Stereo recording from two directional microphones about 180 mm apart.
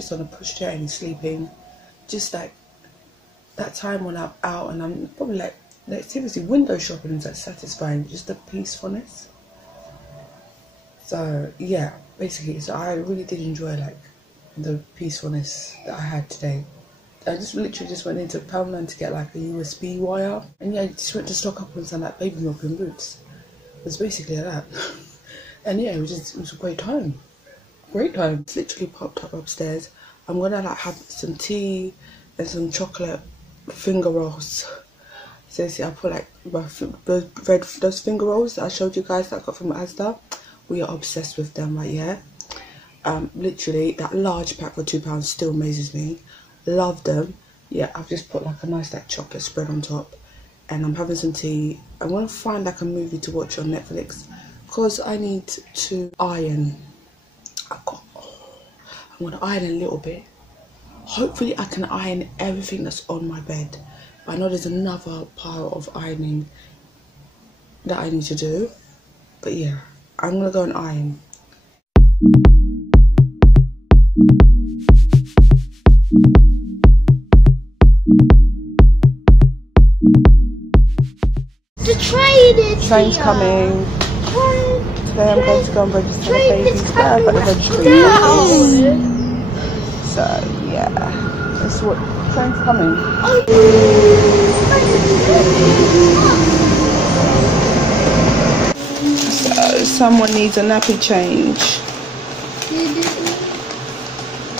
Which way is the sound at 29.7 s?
15° left (ahead or behind).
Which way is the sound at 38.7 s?
Centre (ahead or behind).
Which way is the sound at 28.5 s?
20° left (ahead or behind).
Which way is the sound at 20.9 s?
20° left (ahead or behind).